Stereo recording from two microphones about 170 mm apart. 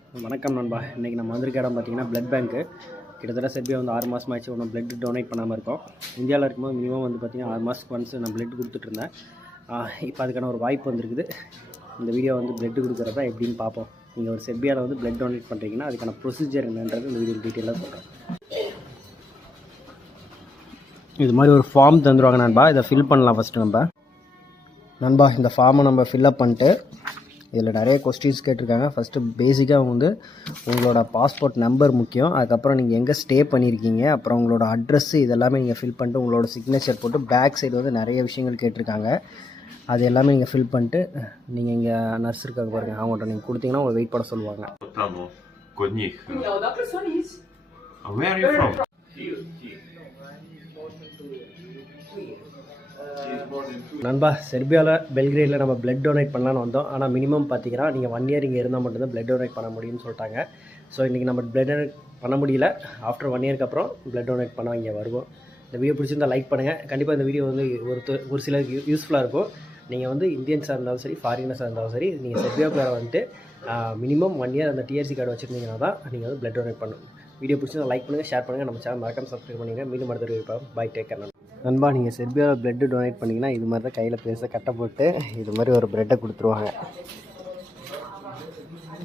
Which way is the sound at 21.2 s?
10° left (ahead or behind).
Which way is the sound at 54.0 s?
5° right (ahead or behind).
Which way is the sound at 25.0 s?
25° left (ahead or behind).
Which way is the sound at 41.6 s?
15° right (ahead or behind).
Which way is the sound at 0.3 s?
Centre (ahead or behind).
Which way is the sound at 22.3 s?
15° left (ahead or behind).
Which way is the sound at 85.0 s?
25° right (ahead or behind).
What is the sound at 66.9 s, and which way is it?
Speech, 5° right (ahead or behind).